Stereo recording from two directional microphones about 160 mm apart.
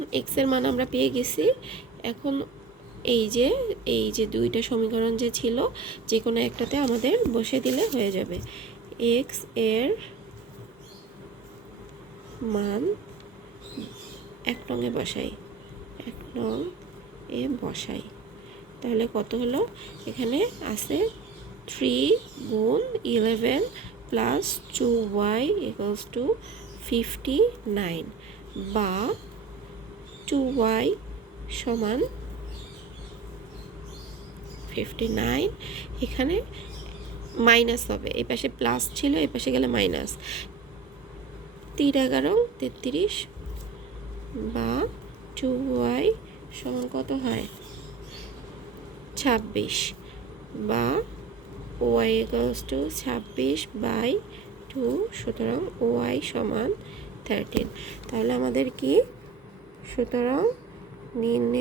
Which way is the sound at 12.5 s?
45° right (ahead or behind).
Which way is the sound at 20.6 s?
40° right (ahead or behind).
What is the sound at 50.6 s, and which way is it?
Speech, 45° right (ahead or behind).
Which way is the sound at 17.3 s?
40° right (ahead or behind).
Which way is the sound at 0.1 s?
35° right (ahead or behind).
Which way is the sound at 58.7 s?
20° right (ahead or behind).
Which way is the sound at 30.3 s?
40° right (ahead or behind).